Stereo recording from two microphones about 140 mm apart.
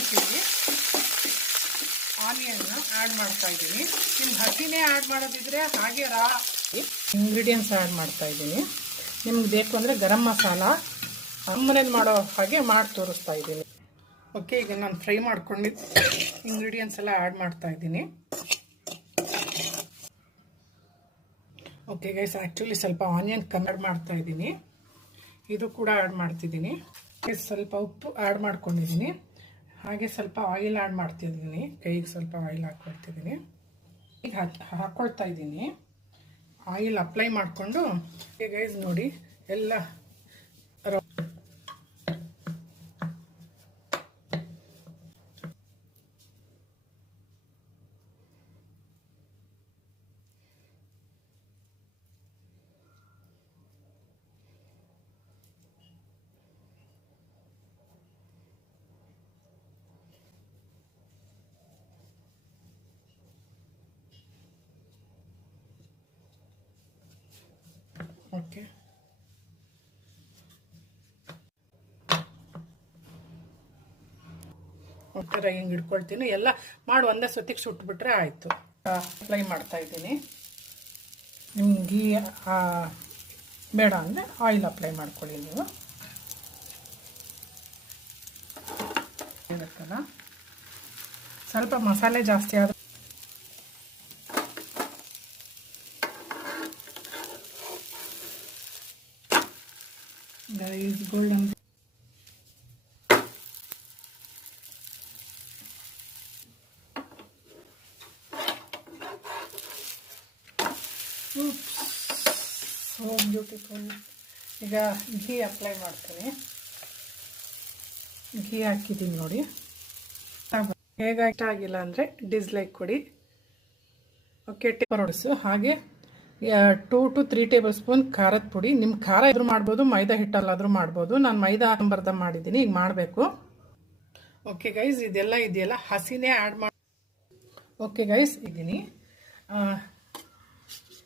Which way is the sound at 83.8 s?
50° right (ahead or behind).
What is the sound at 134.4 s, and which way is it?
A woman's voice, 60° right (ahead or behind).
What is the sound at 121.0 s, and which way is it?
Speech, centre (ahead or behind).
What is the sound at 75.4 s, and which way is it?
Speech, 80° right.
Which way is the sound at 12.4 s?
45° right (ahead or behind).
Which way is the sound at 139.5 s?
50° right (ahead or behind).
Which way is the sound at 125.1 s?
40° right (ahead or behind).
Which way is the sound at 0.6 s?
15° right (ahead or behind).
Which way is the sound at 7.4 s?
45° right (ahead or behind).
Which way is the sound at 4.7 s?
85° right.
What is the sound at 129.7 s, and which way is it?
Speech, 25° right (ahead or behind).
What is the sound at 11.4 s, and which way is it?
Speech, 45° right (ahead or behind).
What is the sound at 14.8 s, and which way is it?
Speech, 75° right (ahead or behind).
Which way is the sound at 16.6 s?
80° right.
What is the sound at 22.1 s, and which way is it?
Speech, 60° right (ahead or behind).